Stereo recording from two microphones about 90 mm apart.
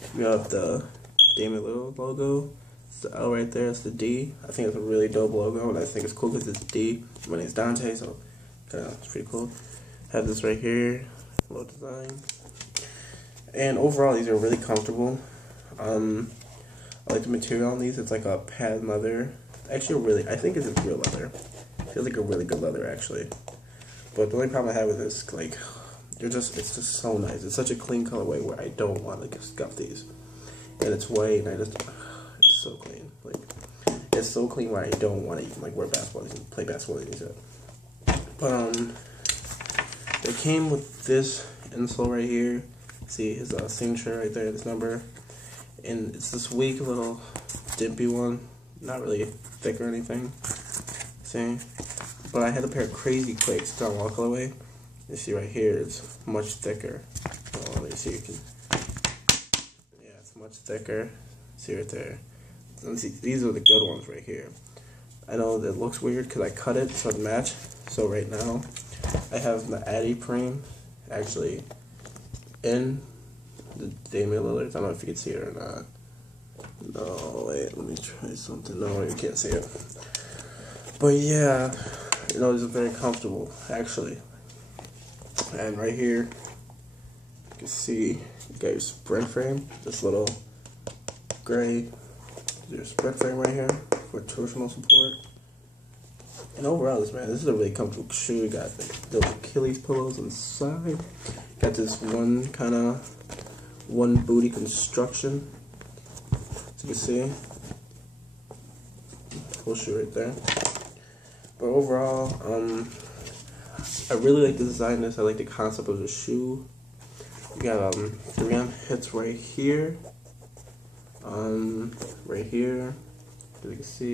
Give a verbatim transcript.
We got the Damian Lillard logo. It's the L right there. It's the D. I think it's a really dope logo, and I think it's cool because it's D. My name's Dante, so uh, it's pretty cool. Have this right here, little design. And overall, these are really comfortable. Um, I like the material on these. It's like a pad leather. Actually, really, I think it's just real leather. Feels like a really good leather, actually. But the only problem I have with this, like, they're just, it's just so nice. It's such a clean colorway where I don't want to scuff these. And it's white, and I just, it's so clean. Like, it's so clean where I don't want to even, like, wear basketball and play basketball in these. But, um, they came with this insole right here. See his uh, signature right there, this number. And it's this weak little dimpy one. Not really thick or anything. See? But I had a pair of Crazy Quakes down wall colorway. You see right here, it's much thicker. Oh, let me see, you can. Yeah, it's much thicker. See right there. Let me see. These are the good ones right here. I know that looks weird because I cut it so it match. So right now, I have the Adiprene actually in the Damian Lillard. I don't know if you can see it or not. No, wait, let me try something. No, you can't see it. But yeah, you know, these are very comfortable, actually. And right here, you can see you got your spread frame, this little gray, your spread frame right here for torsional support. And overall, this man, this is a really comfortable shoe. You got the Achilles pillows inside. Got this one kind of one booty construction. As you can see, full shoe right there. But overall, um, I really like the design of this. I like the concept of the shoe. You got um three M hits right here, um, right here. As you can see.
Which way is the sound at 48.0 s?
5° left (ahead or behind).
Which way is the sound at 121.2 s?
30° left (ahead or behind).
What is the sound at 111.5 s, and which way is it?
Speech, 15° left (ahead or behind).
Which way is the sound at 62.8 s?
Centre (ahead or behind).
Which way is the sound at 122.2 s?
35° left (ahead or behind).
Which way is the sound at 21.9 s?
15° left (ahead or behind).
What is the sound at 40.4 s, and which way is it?
Speech, 20° left (ahead or behind).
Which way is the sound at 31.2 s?
20° left (ahead or behind).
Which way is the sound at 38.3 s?
20° left (ahead or behind).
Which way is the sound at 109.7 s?
25° left (ahead or behind).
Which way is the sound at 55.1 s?
5° right (ahead or behind).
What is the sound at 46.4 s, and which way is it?
Speech, 15° left (ahead or behind).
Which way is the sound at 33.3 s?
20° left (ahead or behind).